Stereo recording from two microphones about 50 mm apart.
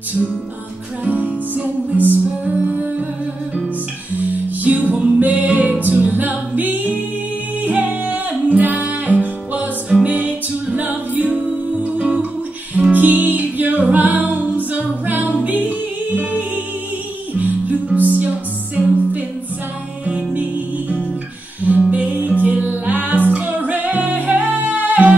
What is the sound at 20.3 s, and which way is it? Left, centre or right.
Music, right.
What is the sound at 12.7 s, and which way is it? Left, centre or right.
Music, right.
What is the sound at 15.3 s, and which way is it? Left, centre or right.
Music, right.